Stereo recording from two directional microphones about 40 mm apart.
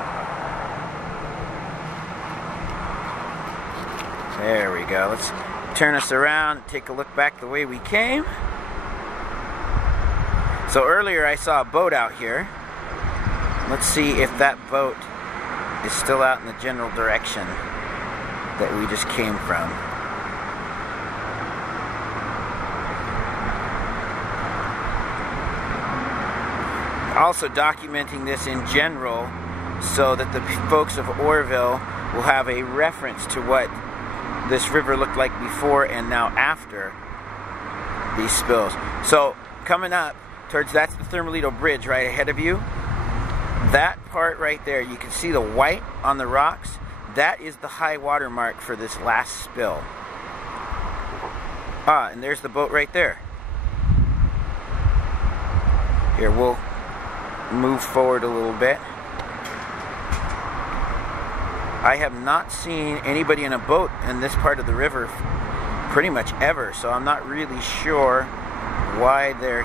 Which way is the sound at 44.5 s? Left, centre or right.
Left.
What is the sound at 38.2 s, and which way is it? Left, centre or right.
Speech, left.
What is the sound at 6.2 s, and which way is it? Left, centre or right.
Speech, left.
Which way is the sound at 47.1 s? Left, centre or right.
Left.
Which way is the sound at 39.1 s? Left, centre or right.
Left.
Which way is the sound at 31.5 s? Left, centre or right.
Left.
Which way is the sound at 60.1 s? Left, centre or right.
Centre.